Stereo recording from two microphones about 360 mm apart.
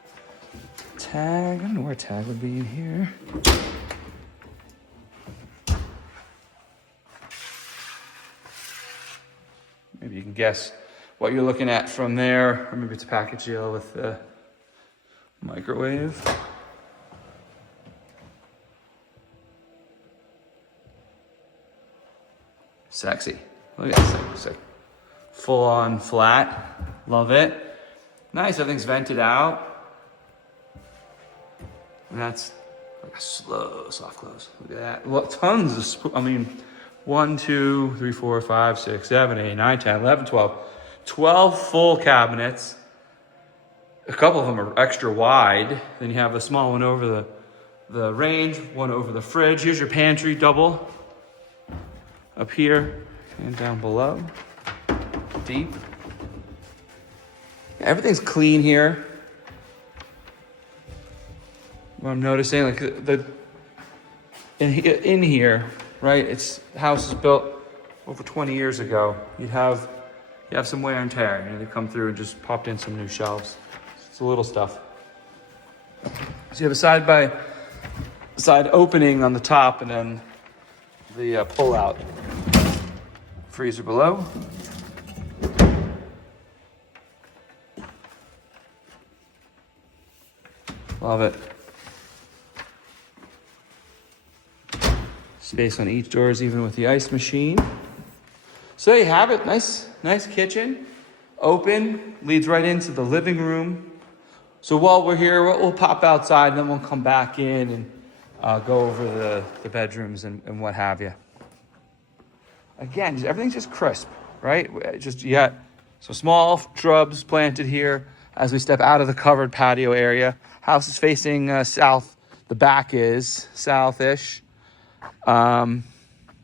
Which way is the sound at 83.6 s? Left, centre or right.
Centre.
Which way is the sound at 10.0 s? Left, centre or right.
Centre.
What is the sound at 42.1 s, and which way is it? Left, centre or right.
Speech, centre.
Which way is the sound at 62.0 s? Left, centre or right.
Centre.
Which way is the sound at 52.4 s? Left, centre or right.
Centre.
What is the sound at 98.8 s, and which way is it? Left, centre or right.
Speech, centre.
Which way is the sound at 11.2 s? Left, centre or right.
Centre.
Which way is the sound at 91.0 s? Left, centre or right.
Centre.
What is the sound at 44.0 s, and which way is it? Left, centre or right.
A man's voice, centre.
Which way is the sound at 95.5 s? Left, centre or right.
Left.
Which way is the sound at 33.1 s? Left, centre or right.
Centre.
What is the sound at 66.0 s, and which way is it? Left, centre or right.
A man's voice, centre.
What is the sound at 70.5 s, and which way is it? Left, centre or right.
A man's voice, centre.